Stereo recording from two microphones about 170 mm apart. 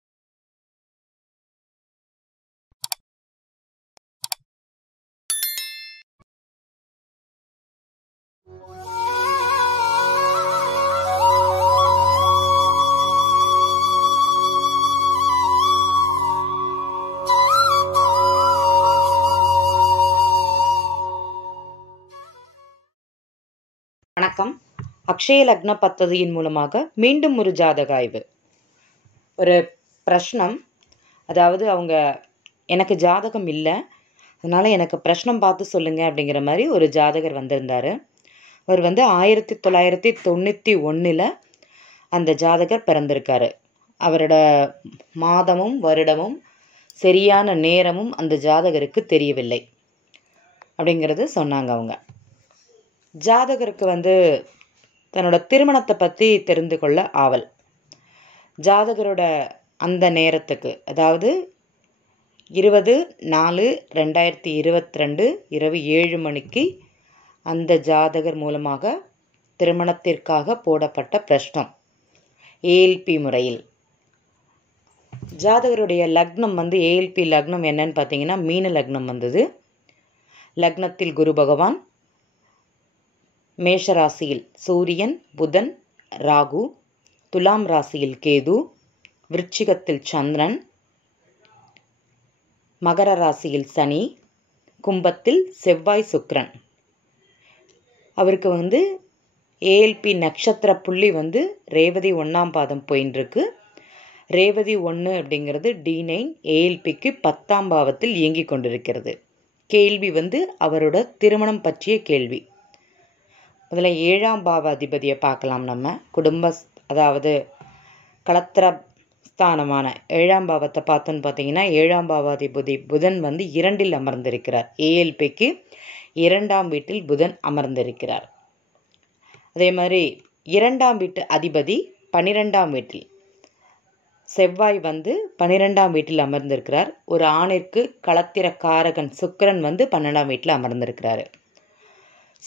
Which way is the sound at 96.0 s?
45° left (ahead or behind).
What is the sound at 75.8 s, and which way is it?
A woman's voice, 40° left (ahead or behind).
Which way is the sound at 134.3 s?
45° left (ahead or behind).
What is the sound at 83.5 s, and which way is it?
A woman's voice, 45° left (ahead or behind).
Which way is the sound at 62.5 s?
35° left (ahead or behind).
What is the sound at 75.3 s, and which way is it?
Speech, 55° left (ahead or behind).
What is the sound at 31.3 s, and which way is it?
Speech, 30° left (ahead or behind).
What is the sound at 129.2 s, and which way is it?
Speech, 40° left (ahead or behind).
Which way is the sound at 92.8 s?
35° left (ahead or behind).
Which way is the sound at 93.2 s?
50° left (ahead or behind).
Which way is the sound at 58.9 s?
40° left (ahead or behind).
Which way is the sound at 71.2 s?
50° left (ahead or behind).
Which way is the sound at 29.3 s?
55° left (ahead or behind).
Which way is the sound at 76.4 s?
30° left (ahead or behind).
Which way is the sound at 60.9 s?
50° left (ahead or behind).